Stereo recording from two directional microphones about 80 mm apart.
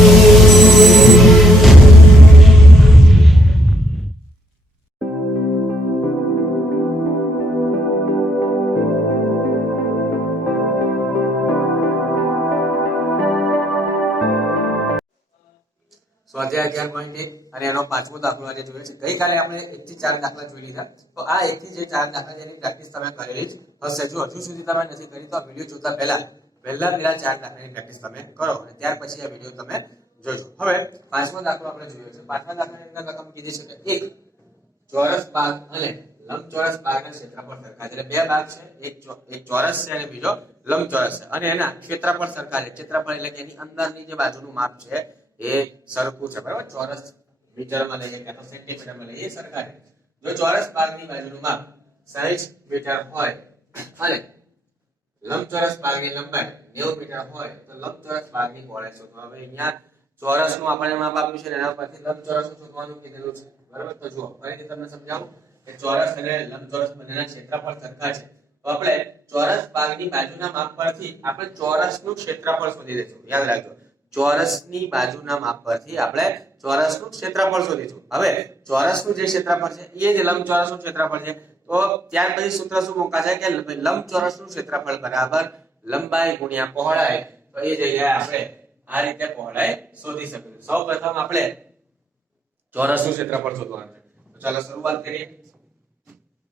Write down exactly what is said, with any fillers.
સ્વાધ્યાય અગિયાર પોઈન્ટ એક અને એનો પાંચમો દાખલો આજે જોઈએ છે. ગઈકાલે આપણે એક થી ચાર દાખલા જોઈ લીધા, તો આ એક થી જે ચાર દાખલા જેની પ્રેક્ટિસ તમે કરેલી જ હશે. જો હજુ સુધી તમે નથી કરી તો આ વિડીયો જોતા પહેલા પહેલા પહેલા ચાર દાખલાની પ્રેક્ટિસ તમે કરો અને ત્યાર પછી આ વિડીયો તમે જોજો. હવે પાંચમો દાખલો આપણે જોયો છે. પાંચમા દાખલાની અંદર રકમ કીધી છે કે એક ચોરસ ભાગ અને લંબચોરસ ભાગના ક્ષેત્રફળ સરખા છે. એટલે બે ભાગ છે, એક એક ચોરસ છે અને બીજો લંબચોરસ છે, અને એના ક્ષેત્રફળ સરખા છે. ક્ષેત્રફળ એટલે કે એની અંદરની જે બાજુનું માપ છે એ સરખું છે, બરાબર. ચોરસ મીટરમાં લઈએ કે તો સેન્ટીમીટરમાં લઈએ, સરખા છે. જો ચોરસ ભાગની બાજુનું માપ સાહીઠ મીટર હોય અને લંબચોરસ ભાગની લંબાઈ નેવું મીટર હોય તો લંબચોરસ ભાગની પહોળાઈ શોધો. હવે અહીંયા ચોરસનું આપણે માપ આપ્યું છે અને એના પરથી લંબચોરસનું શોધવાનું કીધેલું છે, બરાબર. તો જુઓ ફરીથી તમને સમજાવું કે ચોરસ અને લંબચોરસ બંનેના ક્ષેત્રફળ સરખા છે, તો આપણે ચોરસ ભાગની બાજુના માપ પરથી આપણે ચોરસનું ક્ષેત્રફળ શોધી દઈશું. યાદ રાખજો, ચોરસની બાજુના માપ પરથી આપણે ચોરસનું ક્ષેત્રફળ શોધીશું. હવે ચોરસનું જે ક્ષેત્રફળ છે એ જ લંબચોરસનું ક્ષેત્રફળ છે, તો ત્યાર પછી સૂત્ર શું મુકાશે કે લંબચોરસનું ક્ષેત્રફળ બરાબર લંબાઈ ગુણ્યા પહોળાઈ. તો એ જગ્યાએ આપણે આ રીતે પહોળાઈ શોધી શકીશું. સૌપ્રથમ આપણે ચોરસનું ક્ષેત્રફળ શોધવાનું છે. તો ચાલો શરૂઆત કરીએ.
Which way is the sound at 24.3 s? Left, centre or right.
Left.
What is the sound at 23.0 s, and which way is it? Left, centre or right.
A man's voice, right.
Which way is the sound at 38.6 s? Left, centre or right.
Right.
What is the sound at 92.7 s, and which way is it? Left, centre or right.
A man's voice, right.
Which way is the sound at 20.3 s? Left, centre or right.
Left.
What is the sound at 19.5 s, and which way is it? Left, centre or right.
A man's voice, right.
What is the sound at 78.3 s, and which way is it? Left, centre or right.
A man's voice, right.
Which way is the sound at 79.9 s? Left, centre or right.
Right.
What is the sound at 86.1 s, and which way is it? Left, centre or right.
A man's voice, centre.